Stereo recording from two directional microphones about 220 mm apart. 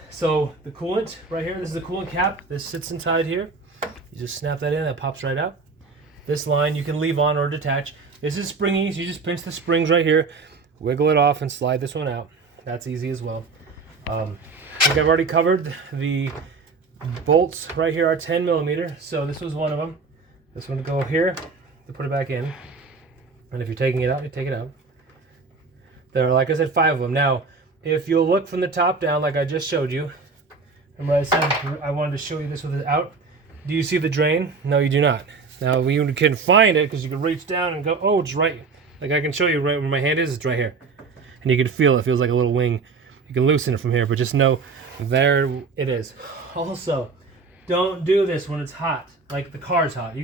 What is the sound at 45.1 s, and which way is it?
Speech, 55° right (ahead or behind).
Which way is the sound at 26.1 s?
50° right (ahead or behind).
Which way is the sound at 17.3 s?
65° right (ahead or behind).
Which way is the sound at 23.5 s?
45° right (ahead or behind).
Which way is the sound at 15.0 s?
65° right (ahead or behind).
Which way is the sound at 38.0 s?
55° right (ahead or behind).